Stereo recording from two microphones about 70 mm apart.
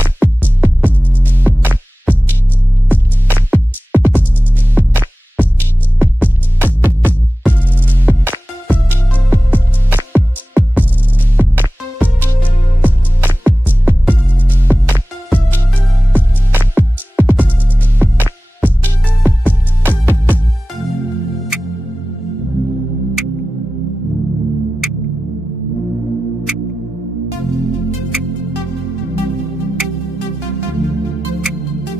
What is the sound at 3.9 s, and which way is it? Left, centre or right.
Music, right.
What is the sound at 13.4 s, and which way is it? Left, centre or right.
Music, right.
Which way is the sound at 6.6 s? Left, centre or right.
Right.